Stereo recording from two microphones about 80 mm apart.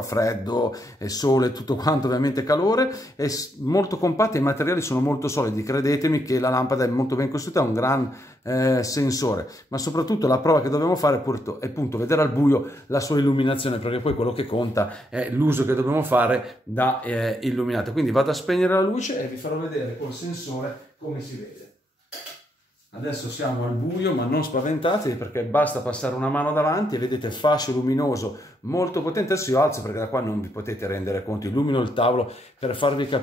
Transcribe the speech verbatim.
freddo, sole, tutto quanto, ovviamente calore, è molto compatta, i materiali sono molto solidi, credetemi che la lampada è molto ben costruita, ha un gran eh, sensore, ma soprattutto la prova che dobbiamo fare è appunto vedere al buio la sua illuminazione, perché poi quello che conta è l'uso che dobbiamo fare da eh, illuminata. Quindi vado a spegnere la luce e vi farò vedere col sensore come si vede. Adesso siamo al buio, ma non spaventatevi, perché basta passare una mano davanti e vedete il fascio luminoso molto potente. Adesso io alzo perché da qua non vi potete rendere conto, illumino il tavolo per farvi capire.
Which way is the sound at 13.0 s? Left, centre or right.
Left.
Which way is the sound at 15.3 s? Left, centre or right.
Right.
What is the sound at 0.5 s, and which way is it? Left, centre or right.
Speech, left.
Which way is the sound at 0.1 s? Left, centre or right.
Left.